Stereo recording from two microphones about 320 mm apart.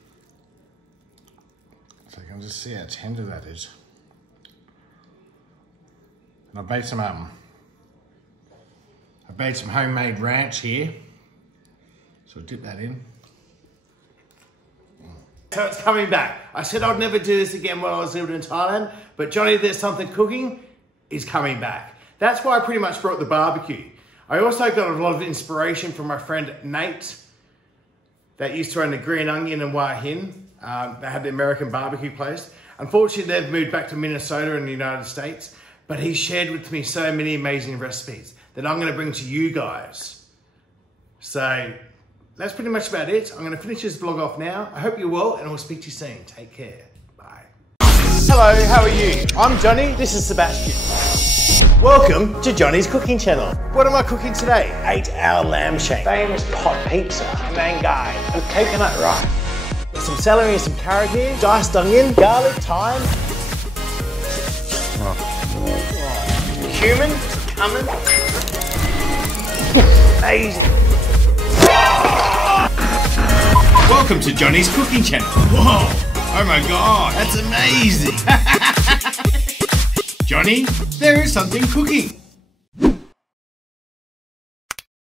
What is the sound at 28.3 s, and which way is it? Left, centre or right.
A man's voice, centre.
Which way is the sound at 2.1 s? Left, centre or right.
Centre.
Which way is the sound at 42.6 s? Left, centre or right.
Centre.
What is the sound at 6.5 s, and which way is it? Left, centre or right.
Speech, centre.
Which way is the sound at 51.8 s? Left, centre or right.
Centre.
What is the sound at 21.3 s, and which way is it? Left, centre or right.
A man's voice, centre.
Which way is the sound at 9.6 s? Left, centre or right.
Centre.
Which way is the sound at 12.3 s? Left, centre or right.
Centre.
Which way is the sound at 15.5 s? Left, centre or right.
Centre.